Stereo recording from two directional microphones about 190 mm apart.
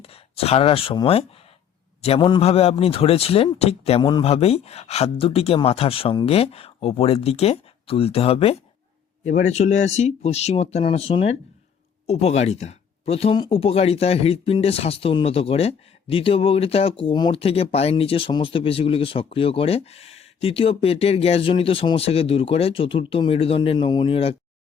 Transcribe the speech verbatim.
ছাড়ার সময় যেমনভাবে আপনি ধরেছিলেন ঠিক তেমনভাবেই হাত দুটিকে মাথার সঙ্গে ওপরের দিকে তুলতে হবে। এবারে চলে আসি পশ্চিমোত্তানাসনের উপকারিতা। প্রথম উপকারিতা, হৃৎপিণ্ডের স্বাস্থ্য উন্নত করে। দ্বিতীয় উপকারিতা, কোমর থেকে পায়ের নিচে সমস্ত পেশিগুলিকে সক্রিয় করে। তৃতীয়, পেটের গ্যাসজনিত সমস্যাকে দূর করে। চতুর্থ, মেরুদণ্ডের নমনীয় রাখতে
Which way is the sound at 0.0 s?
30° left (ahead or behind).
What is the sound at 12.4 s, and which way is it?
Speech, 35° left (ahead or behind).